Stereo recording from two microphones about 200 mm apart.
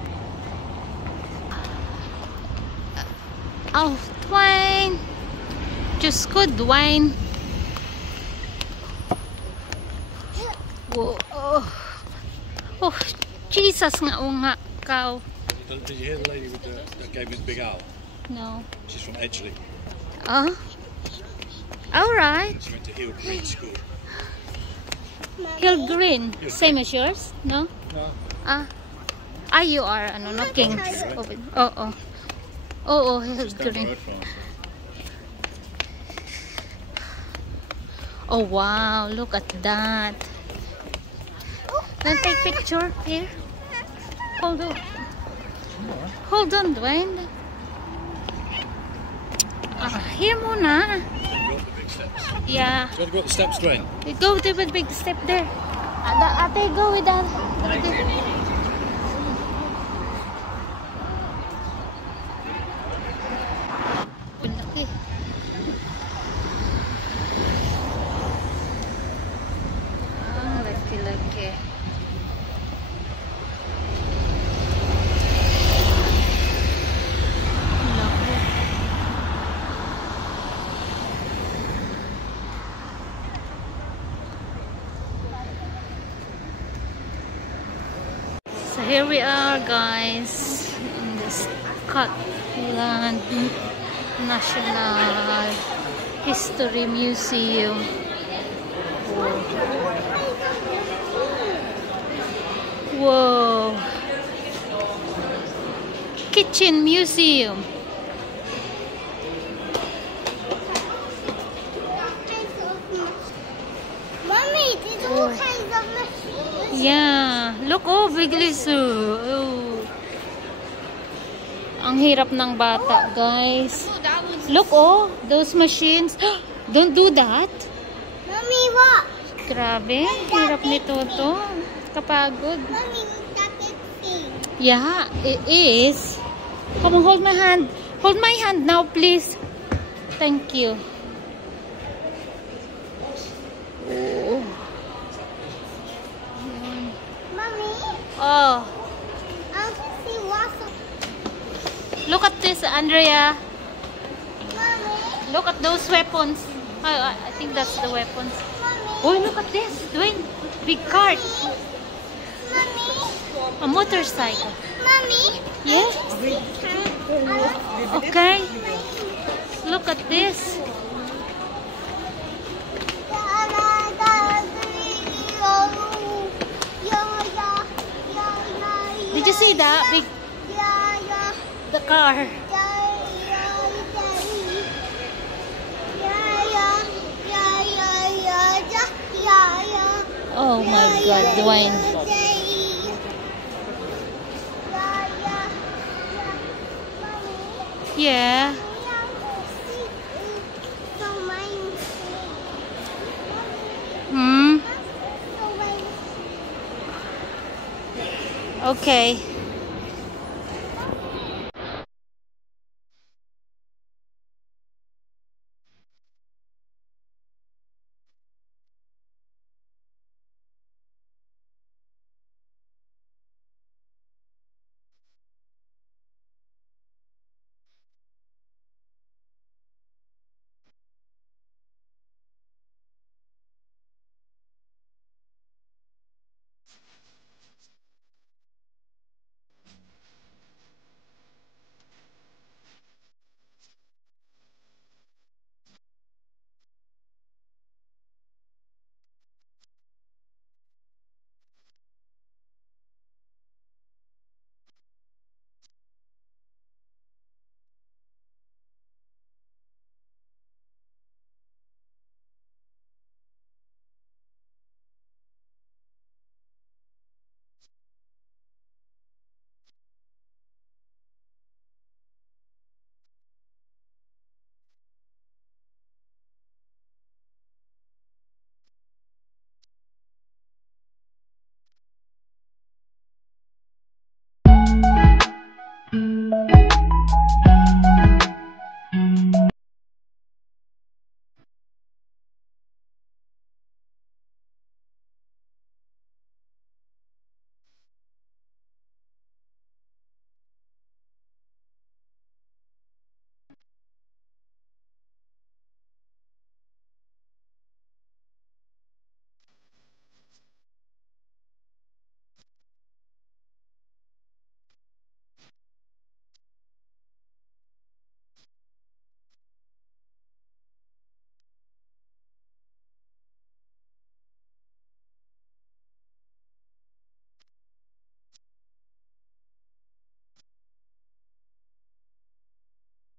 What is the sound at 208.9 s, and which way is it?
Speech, 5° right (ahead or behind).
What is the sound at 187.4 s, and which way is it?
Child singing, 20° right (ahead or behind).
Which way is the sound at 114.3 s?
25° right (ahead or behind).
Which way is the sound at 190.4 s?
30° right (ahead or behind).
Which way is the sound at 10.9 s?
20° right (ahead or behind).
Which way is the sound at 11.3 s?
Centre (ahead or behind).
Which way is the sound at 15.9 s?
55° right (ahead or behind).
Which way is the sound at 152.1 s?
5° right (ahead or behind).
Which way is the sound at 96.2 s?
15° right (ahead or behind).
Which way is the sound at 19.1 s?
50° right (ahead or behind).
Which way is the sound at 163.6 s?
Centre (ahead or behind).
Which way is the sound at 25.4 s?
30° right (ahead or behind).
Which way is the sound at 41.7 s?
15° right (ahead or behind).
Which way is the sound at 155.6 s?
5° left (ahead or behind).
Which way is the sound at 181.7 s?
15° left (ahead or behind).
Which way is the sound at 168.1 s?
10° right (ahead or behind).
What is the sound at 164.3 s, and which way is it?
A child's voice, 40° right (ahead or behind).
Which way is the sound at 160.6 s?
Centre (ahead or behind).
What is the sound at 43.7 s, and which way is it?
Dog, 20° right (ahead or behind).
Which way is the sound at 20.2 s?
15° right (ahead or behind).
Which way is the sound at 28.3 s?
15° right (ahead or behind).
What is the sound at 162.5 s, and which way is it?
Children playing, 25° right (ahead or behind).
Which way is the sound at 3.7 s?
Centre (ahead or behind).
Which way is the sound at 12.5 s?
10° right (ahead or behind).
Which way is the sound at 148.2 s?
Centre (ahead or behind).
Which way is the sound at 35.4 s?
10° right (ahead or behind).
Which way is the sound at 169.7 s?
5° right (ahead or behind).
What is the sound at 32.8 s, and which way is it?
A woman's voice, 20° right (ahead or behind).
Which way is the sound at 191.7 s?
40° right (ahead or behind).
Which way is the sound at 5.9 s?
Centre (ahead or behind).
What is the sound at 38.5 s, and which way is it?
Speech, 15° right (ahead or behind).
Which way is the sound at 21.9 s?
10° right (ahead or behind).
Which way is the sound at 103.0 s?
10° right (ahead or behind).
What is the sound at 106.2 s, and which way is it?
Speech, 5° right (ahead or behind).